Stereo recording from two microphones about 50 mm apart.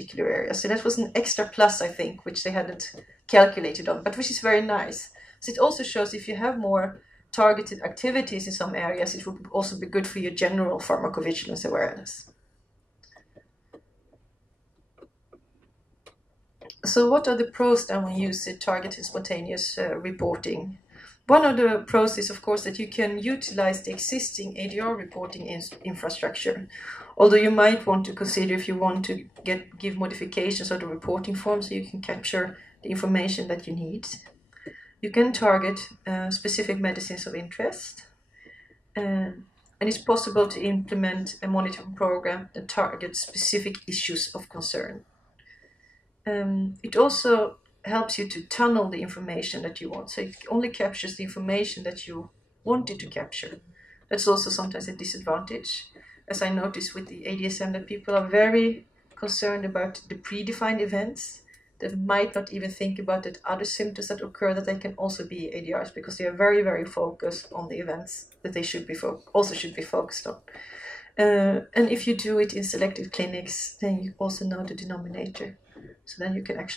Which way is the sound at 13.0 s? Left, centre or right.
Centre.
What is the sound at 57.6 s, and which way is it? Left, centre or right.
Speech, left.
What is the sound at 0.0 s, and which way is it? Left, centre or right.
Speech, centre.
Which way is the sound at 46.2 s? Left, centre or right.
Centre.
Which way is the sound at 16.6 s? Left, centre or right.
Left.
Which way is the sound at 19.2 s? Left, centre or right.
Left.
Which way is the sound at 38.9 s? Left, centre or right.
Centre.